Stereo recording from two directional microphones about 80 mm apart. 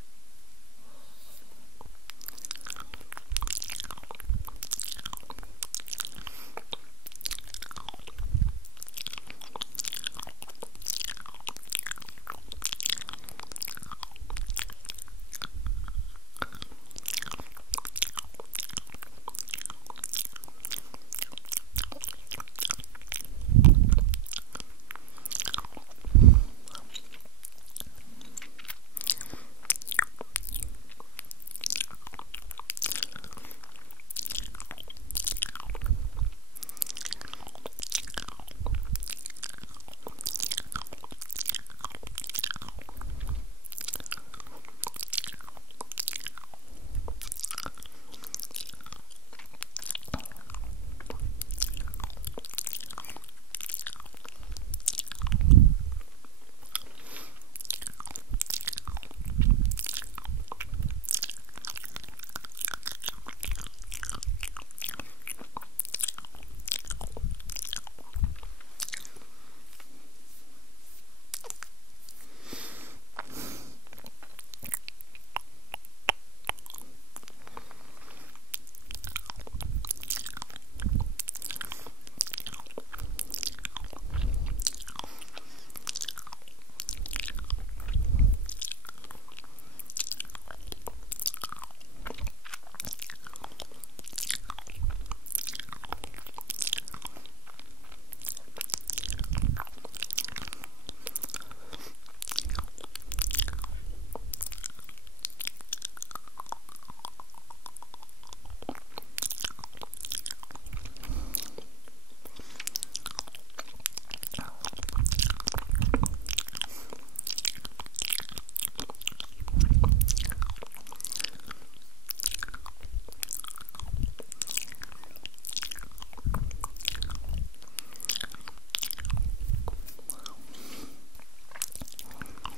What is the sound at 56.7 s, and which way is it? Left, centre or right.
Biting, centre.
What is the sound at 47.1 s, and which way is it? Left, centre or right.
Chewing, centre.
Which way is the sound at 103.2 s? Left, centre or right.
Left.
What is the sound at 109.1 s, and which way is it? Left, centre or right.
Crunch, right.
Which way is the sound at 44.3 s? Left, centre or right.
Right.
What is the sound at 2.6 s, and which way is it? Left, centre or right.
Chewing, right.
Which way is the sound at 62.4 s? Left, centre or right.
Right.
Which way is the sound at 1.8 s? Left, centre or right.
Centre.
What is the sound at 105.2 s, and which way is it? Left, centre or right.
Chewing, left.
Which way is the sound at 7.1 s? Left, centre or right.
Centre.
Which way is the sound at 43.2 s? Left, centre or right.
Centre.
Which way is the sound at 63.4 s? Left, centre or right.
Centre.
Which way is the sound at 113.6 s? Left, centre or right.
Centre.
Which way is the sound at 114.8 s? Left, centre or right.
Right.